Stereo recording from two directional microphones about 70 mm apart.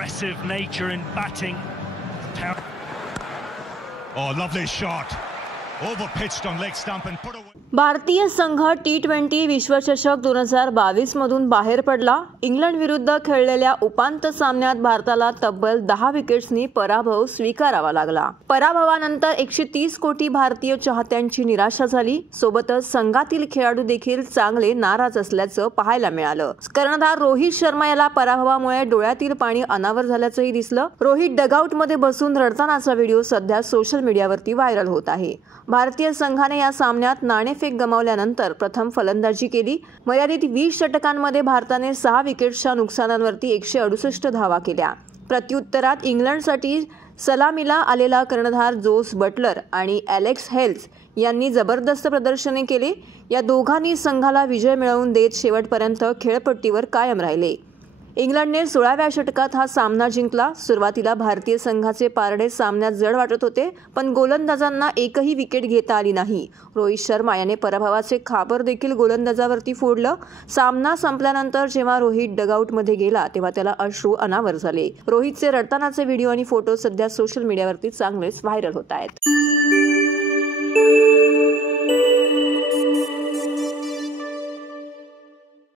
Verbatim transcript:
Aggressive nature in batting. Oh, lovely shot. Over pitched on leg stump and put away. भारतीय संघ T twenty विश्वचषक दोन हजार बावीस मधून बाहेर पडला. इंग्लंड विरुद्ध खेळलेल्या उपांत्य सामन्यात भारताला तब्बल दहा विकेट्सनी पराभव स्वीकारावा लागला. पराभवानंतर एकशे तीस कोटी भारतीय चाहत्यांची निराशा झाली. सोबतच संघातील खेळाडू देखील चांगले नाराज असल्याचं पाहायला मिळालं. कर्णधार रोहित शर्मा याला पराभवामुळे डोळ्यातील पाणी अनावर झाल्याचंही दिसलं. रोहित डगआउटमध्ये बसून रडतानाचा व्हिडिओ सध्या सोशल मीडियावरती व्हायरल होत आहे. भारतीय संघाने या सामन्यात नाणेफेक गमावल्यानंतर प्रथम फलंदाजी केली. मर्यादित वीस षटकांमध्ये भारताने सहा विकेट्सच्या नुकसानांवरती एकशे अडुसष्ट धावा केल्या. प्रत्युत्तरात इंग्लंडसाठी सलामीला आलेला कर्णधार जोस बटलर आणि एलेक्स हेल्स यांनी जबरदस्त प्रदर्शने केले. या दोघांनी संघाला विजय मिळवून देत शेवटपर्यंत खेळपट्टीवर कायम राहिले. इंग्लंडने सोळाव्या षटकात हा सामना जिंकला. सुरुवातीला भारतीय संघाचे पारडे सामन्यात जड वाटत होते, पण गोलंदाजांना एकही विकेट घेता आली नाही. रोहित शर्मा याने पराभवाचे खापर देखील गोलंदाजावरती फोडलं. सामना संपल्यानंतर जेव्हा रोहित डगआउटमध्ये गेला तेव्हा त्याला अश्रू अनावर झाले. रोहितचे रडतानाचे व्हिडिओ आणि फोटो सध्या सोशल मीडियावरती चांगलेच व्हायरल होत आहेत.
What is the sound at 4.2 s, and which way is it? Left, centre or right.
Speech, centre.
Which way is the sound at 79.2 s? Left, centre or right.
Centre.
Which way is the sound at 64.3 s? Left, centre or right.
Right.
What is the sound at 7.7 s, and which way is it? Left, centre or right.
A woman's voice, right.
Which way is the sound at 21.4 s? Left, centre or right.
Right.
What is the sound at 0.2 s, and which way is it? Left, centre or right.
Speech, centre.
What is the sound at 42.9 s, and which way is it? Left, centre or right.
A woman's voice, right.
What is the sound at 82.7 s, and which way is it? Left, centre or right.
Music, centre.